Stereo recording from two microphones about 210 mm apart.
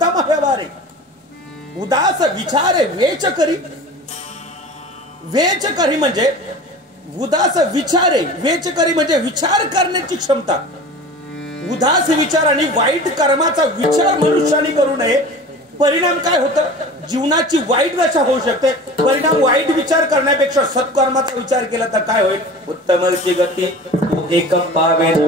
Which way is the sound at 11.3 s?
5° left (ahead or behind).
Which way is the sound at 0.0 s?
20° right (ahead or behind).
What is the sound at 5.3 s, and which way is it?
A man's voice, 20° right (ahead or behind).